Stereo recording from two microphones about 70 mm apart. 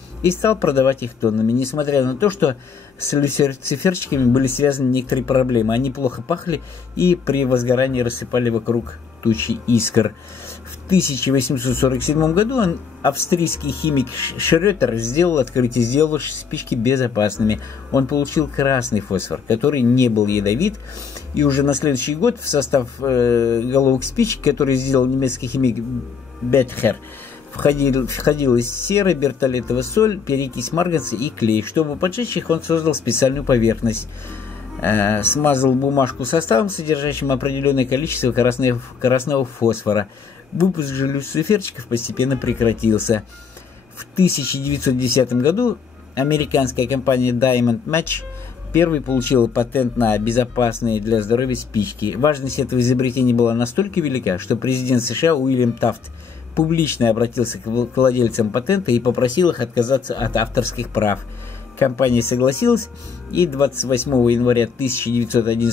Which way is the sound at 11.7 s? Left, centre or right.
Left.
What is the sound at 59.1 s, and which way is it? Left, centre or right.
Speech, left.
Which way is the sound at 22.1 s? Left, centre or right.
Left.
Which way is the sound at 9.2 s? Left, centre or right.
Left.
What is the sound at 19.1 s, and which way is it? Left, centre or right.
Speech, left.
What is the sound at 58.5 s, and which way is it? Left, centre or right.
Speech, left.